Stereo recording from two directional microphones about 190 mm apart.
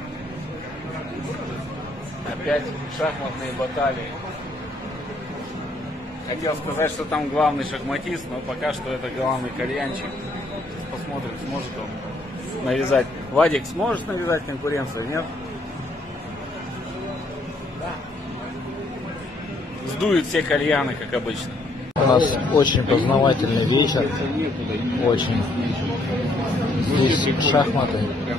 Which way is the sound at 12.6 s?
Centre (ahead or behind).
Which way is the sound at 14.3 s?
15° left (ahead or behind).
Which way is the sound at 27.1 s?
25° left (ahead or behind).